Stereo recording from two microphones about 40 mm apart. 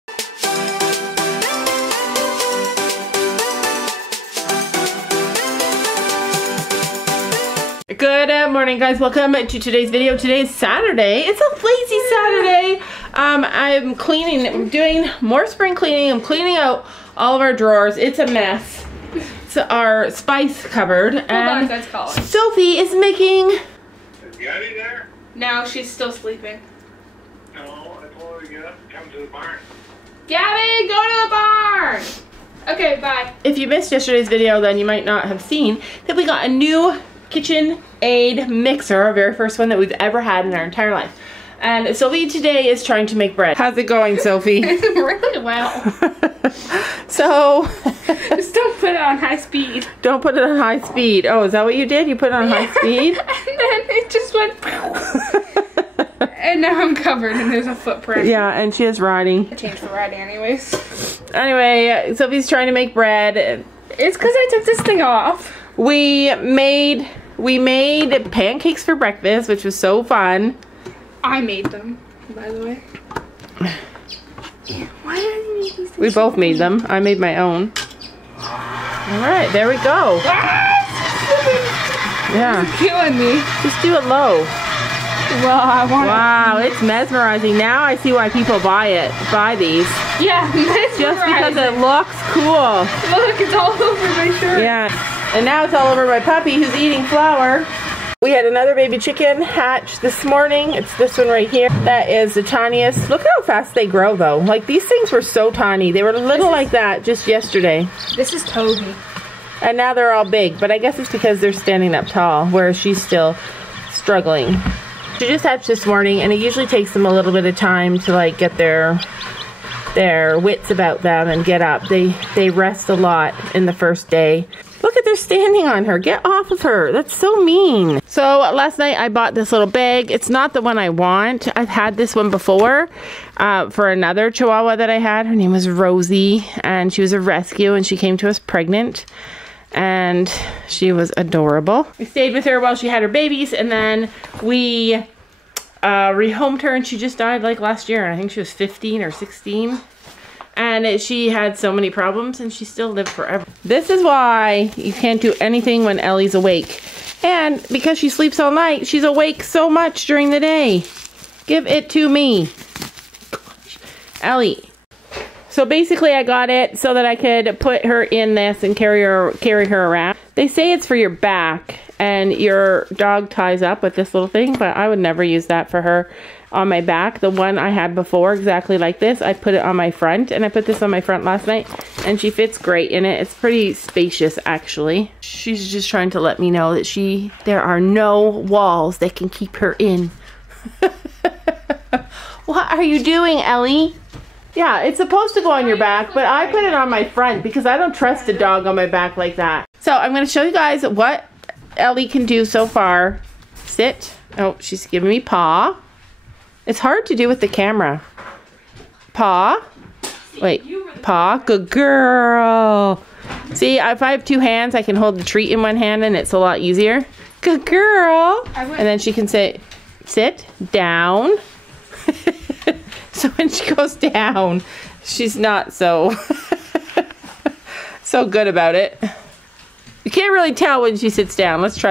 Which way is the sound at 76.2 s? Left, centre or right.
Centre.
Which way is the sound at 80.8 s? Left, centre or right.
Centre.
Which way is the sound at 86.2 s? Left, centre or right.
Right.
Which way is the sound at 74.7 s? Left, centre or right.
Right.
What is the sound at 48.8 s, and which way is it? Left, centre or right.
A woman's voice, right.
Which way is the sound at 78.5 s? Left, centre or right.
Centre.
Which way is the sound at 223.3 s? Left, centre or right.
Centre.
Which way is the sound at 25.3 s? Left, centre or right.
Left.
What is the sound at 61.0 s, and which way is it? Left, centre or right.
Speech, right.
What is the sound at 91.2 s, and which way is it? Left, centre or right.
Speech, right.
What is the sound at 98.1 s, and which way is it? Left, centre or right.
Speech, right.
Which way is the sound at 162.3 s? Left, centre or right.
Centre.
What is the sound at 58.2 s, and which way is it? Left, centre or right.
Speech, right.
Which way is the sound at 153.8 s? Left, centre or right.
Centre.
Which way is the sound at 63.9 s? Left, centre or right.
Right.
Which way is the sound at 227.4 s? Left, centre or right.
Centre.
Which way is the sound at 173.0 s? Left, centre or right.
Right.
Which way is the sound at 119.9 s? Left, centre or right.
Right.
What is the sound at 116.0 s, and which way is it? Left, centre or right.
Speech, right.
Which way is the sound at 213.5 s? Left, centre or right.
Centre.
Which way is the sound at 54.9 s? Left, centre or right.
Right.